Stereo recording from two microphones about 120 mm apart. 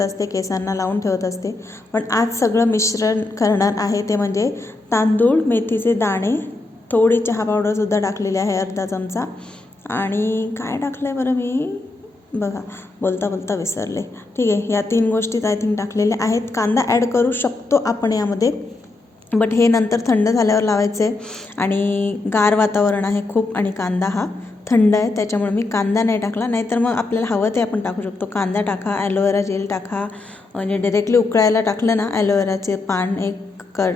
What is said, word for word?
असते, केसांना लावून ठेवत असते. पण आज सगळं मिश्रण करणार आहे ते म्हणजे तांदूळ, मेथीचे दाणे, थोडी चहा पावडरसुद्धा टाकलेली आहे अर्धा चमचा. आणि काय टाकलं आहे बरं मी बघा बोलता बोलता विसरले. ठीक आहे, या तीन गोष्टीत आय थिंक टाकलेल्या आहेत. कांदा ॲड करू शकतो आपण यामध्ये, बट हे नंतर थंड झाल्यावर लावायचं आहे. आणि गार वातावरण आहे खूप आणि कांदा हा थंड आहे, त्याच्यामुळे मी कांदा नाही टाकला. नाहीतर मग आपल्याला हवं ते आपण टाकू शकतो. कांदा टाका, ॲलोवेरा जेल टाका. म्हणजे डायरेक्टली उकळायला टाकलं ना ॲलोवेराचे पान एक कट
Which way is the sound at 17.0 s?
20° left (ahead or behind).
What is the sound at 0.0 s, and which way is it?
A woman's voice, 25° left (ahead or behind).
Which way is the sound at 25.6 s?
25° left (ahead or behind).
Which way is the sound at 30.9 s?
25° left (ahead or behind).